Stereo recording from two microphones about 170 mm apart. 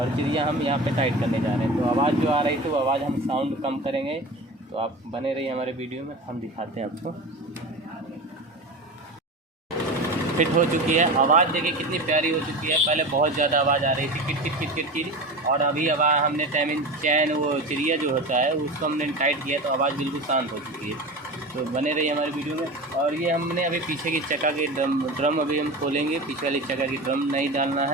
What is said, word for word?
और चिड़िया हम यहाँ पे टाइट करने जा रहे हैं। तो आवाज़ जो आ रही थी वो आवाज़ हम साउंड कम करेंगे, तो आप बने रहिए हमारे वीडियो में, हम दिखाते हैं आपको। फिट हो चुकी है, आवाज़ देखिए कितनी प्यारी हो चुकी है। पहले बहुत ज़्यादा आवाज़ आ रही थी kit kit kit kit kit, और अभी आवाज़ हमने टाइमिंग चैन वो चिड़िया जो होता है उसको हमने टाइट किया तो आवाज़ बिल्कुल शांत हो चुकी है। तो बने रहिए हमारे वीडियो में। और ये हमने अभी पीछे की चक्का की ड्रम ड्रम अभी हम खोलेंगे, पीछे वाली चक्का की ड्रम नहीं डालना है।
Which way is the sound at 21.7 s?
45° right (ahead or behind).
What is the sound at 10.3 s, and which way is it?
Speech, 45° right (ahead or behind).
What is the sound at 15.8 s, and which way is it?
Speech, 50° right (ahead or behind).